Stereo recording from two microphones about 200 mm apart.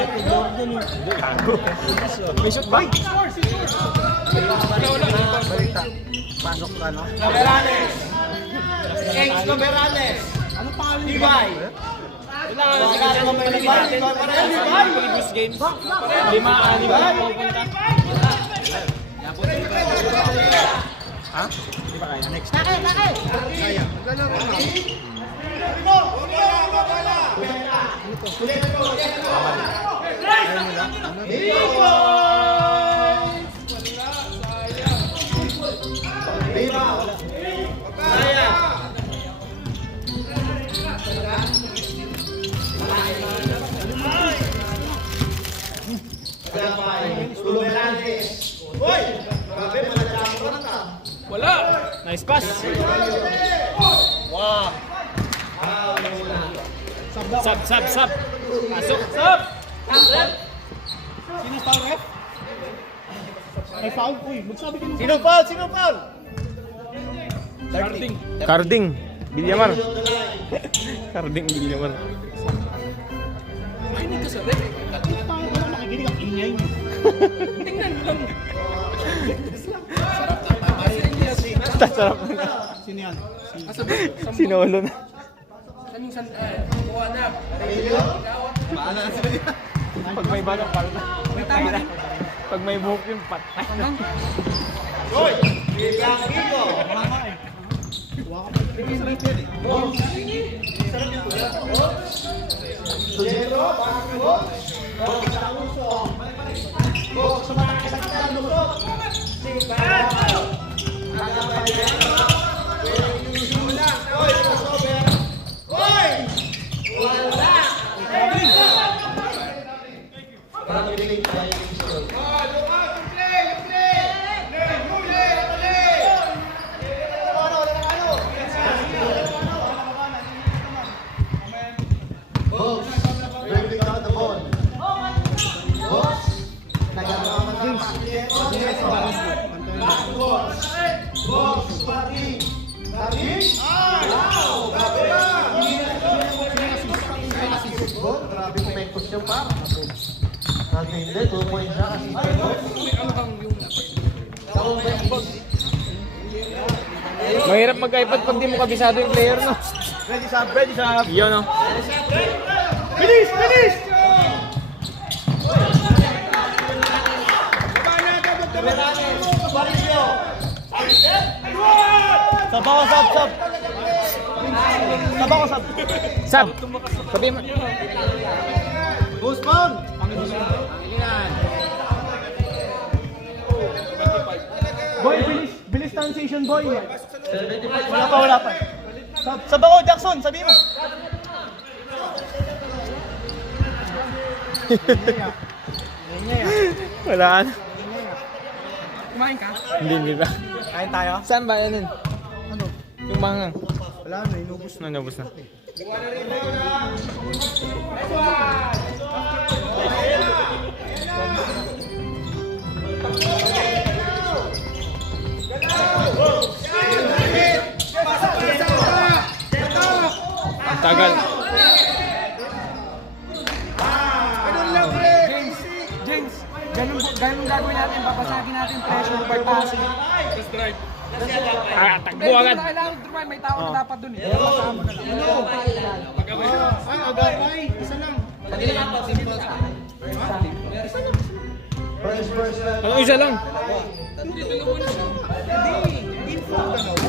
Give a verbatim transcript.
May shoot ba? Pasok ka, no? Cameranes! Ex Cameranes! Anong pangalan niyo? Levi! Wala nga, sigara mo may Levi! Levi! Previous games. Lima, anim na pupunta. Ha? Di ba kaya? Next. Nakay! Nakay! Kaya. Magkano ka na? Ano to? Ayaw mo lang? Wala! Nice pass! Wow! Sub, sub, sub! Pasok! Sub! Sino foul, ref? May foul? Uy, magsabi ka mo. Sino foul? Sino foul? Carding. Carding. Bilyamar. Carding, Bilyamar. Makinig ka sa ref. Wala nakikinig ang ingay mo. Tingnan lang. Sarap na. Sino yan? Sinolo na. Kaming san... Kuha na. Paala na sila niya. Pag may bagang pala na. May tama na. Pag may buhok yun, patay na. Hoy! Biglang ito! Mama eh. Kuha ka pa. Sarap yan eh. Sarap yan kuya. Sujero, parang mo. Go, sa uso. Go, sa mga kasaktan mo. Sige, yung par. Natin hindi, two point siya kasi ano kang yung mahirap mag-iPad pag di mo kabisado yung player, no? Ready sub, ready sub. Yun, no? Finish, finish! Sab ako, sab, sab. Sab ako, sab. Sab. Sabi mo. Postpone! Pangilinan! Boy, bilis! Bilis transition, boy! Wala pa, wala pa! Sab, sab ako, Jackson! Sabi mo! Wala na. Kumain ka? Hindi, hindi ba? Kain tayo? Saan ba yan? Ano? Yung mangang. Wala na, inubos na. Inubos na. Ang tagal. James, James, ganun, ganun gagawin natin, papasagin natin pressure per pass. Just drive. Ah, takbo agad. Kailangan drive, may tao na dapat dun eh. Kasama na lang. Ay, agad. Isa lang. Ano isa lang? Hindi, info.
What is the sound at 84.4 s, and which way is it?
Speech, 5° left (ahead or behind).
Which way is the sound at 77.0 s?
10° left (ahead or behind).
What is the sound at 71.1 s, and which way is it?
Speech, centre (ahead or behind).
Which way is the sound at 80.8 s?
40° left (ahead or behind).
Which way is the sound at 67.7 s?
40° left (ahead or behind).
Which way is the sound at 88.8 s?
20° left (ahead or behind).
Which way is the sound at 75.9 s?
35° left (ahead or behind).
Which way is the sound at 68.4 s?
20° right (ahead or behind).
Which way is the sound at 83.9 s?
5° right (ahead or behind).